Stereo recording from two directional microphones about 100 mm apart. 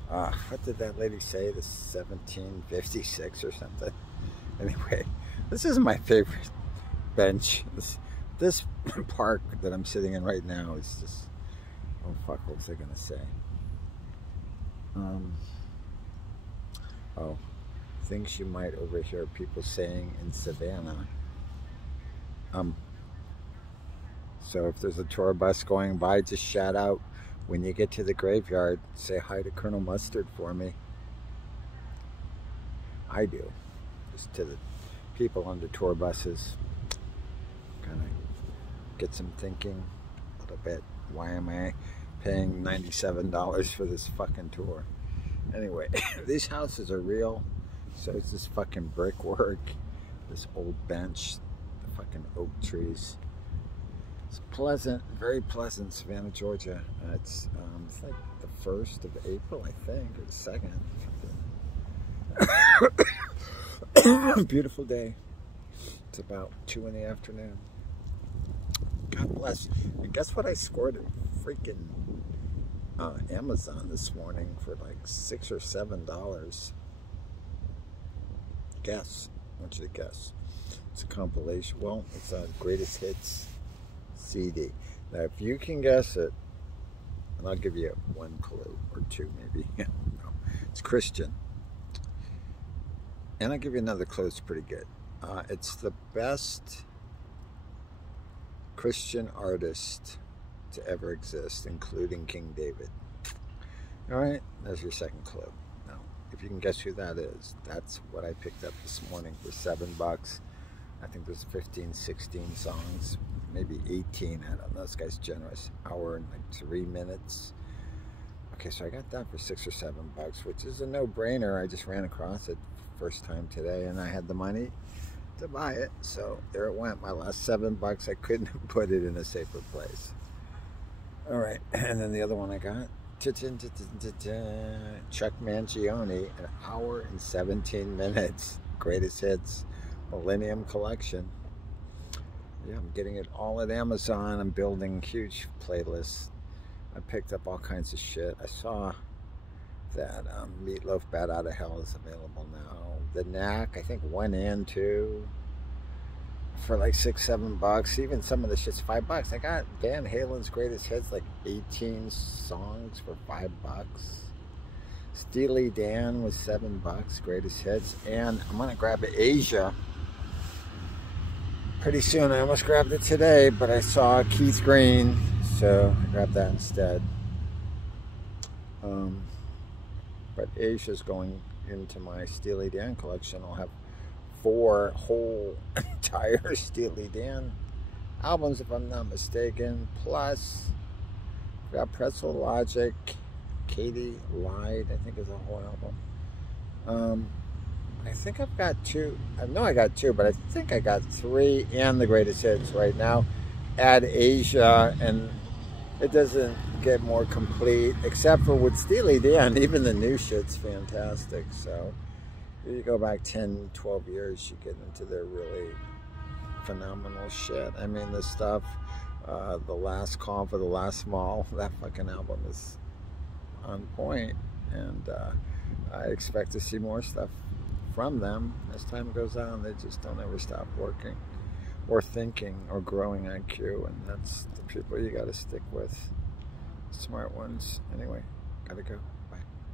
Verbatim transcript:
Uh, what did that lady say? The seventeen fifty-six or something? Anyway, this is my favorite bench. This, this park that I'm sitting in right now is just, oh fuck, what was I gonna say? Um, oh, things you might overhear people saying in Savannah. Um, so if there's a tour bus going by, just shout out. When you get to the graveyard, say hi to Colonel Mustard for me. I do. Just to the people on the tour buses. Kind of get some thinking a little bit. Why am I paying ninety-seven dollars for this fucking tour? Anyway, these houses are real. So it's this fucking brickwork. This old bench. The fucking oak trees. It's pleasant, very pleasant, Savannah, Georgia. Uh, it's, um, it's like the first of April, I think, or the second. Beautiful day. It's about two in the afternoon. God bless. And guess what I scored at freaking uh, Amazon this morning for like six or seven dollars. Guess. I want you to guess. It's a compilation. Well, it's a greatest hits C D. Now, if you can guess it, and I'll give you one clue or two, maybe. no, it's Christian. And I'll give you another clue. It's pretty good. Uh, it's the best Christian artist to ever exist, including King David. All right, that's your second clue. Now, if you can guess who that is, that's what I picked up this morning for seven bucks. I think there's fifteen, sixteen songs. Maybe eighteen, I don't know, this guy's generous. Hour and like three minutes. Okay, so I got that for six or seven bucks, which is a no-brainer. I just ran across it first time today, and I had the money to buy it. So there it went, my last seven bucks. I couldn't have put it in a safer place. All right, and then the other one I got, Chuck Mangione, an hour and seventeen minutes. Greatest hits, Millennium Collection. Yeah, I'm getting it all at Amazon. I'm building huge playlists. I picked up all kinds of shit. I saw that um, Meatloaf Bat Out of Hell is available now. The Knack, I think one and two for like six, seven bucks. Even some of the shit's five bucks. I got Van Halen's Greatest Hits, like eighteen songs for five bucks. Steely Dan was seven bucks, Greatest Hits. And I'm gonna grab Asia pretty soon. I almost grabbed it today, but I saw Keith Green, so I grabbed that instead. Um, but Asia's going into my Steely Dan collection. I'll have four whole entire Steely Dan albums, if I'm not mistaken. Plus, we got Pretzel Logic, Katie Lied, I think is a whole album. Um, I think I've got two. I know I got two, but I think I got three and the Greatest Hits right now. Add Asia, and it doesn't get more complete, except for with Steely Dan. Even the new shit's fantastic. So if you go back ten, twelve years, you get into their really phenomenal shit. I mean, the stuff, uh, The Last Call for the Last Mall, that fucking album is on point, and uh, I expect to see more stuff from them as time goes on. They just don't ever stop working or thinking or growing I Q, and that's the people you got to stick with, smart ones. Anyway, gotta go.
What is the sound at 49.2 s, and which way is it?
Speech, 50° left (ahead or behind).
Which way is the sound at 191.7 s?
10° left (ahead or behind).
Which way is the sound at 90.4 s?
10° left (ahead or behind).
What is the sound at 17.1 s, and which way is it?
Speech, 25° left (ahead or behind).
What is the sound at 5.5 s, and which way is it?
Speech, 5° left (ahead or behind).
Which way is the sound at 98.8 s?
5° left (ahead or behind).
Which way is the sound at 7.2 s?
15° left (ahead or behind).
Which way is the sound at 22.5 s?
20° left (ahead or behind).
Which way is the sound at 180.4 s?
20° left (ahead or behind).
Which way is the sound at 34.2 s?
15° left (ahead or behind).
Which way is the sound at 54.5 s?
15° left (ahead or behind).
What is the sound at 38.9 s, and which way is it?
Speech, 10° left (ahead or behind).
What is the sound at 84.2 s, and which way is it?
Speech, 20° left (ahead or behind).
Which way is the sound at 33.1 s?
20° left (ahead or behind).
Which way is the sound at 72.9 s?
25° left (ahead or behind).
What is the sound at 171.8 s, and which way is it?
Speech, 10° left (ahead or behind).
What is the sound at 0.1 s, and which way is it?
Speech, 25° left (ahead or behind).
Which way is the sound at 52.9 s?
20° left (ahead or behind).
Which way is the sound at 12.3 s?
20° left (ahead or behind).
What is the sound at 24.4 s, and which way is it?
Speech, 15° left (ahead or behind).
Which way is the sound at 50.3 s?
15° left (ahead or behind).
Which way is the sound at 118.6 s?
15° left (ahead or behind).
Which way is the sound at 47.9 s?
15° right (ahead or behind).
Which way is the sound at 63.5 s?
20° left (ahead or behind).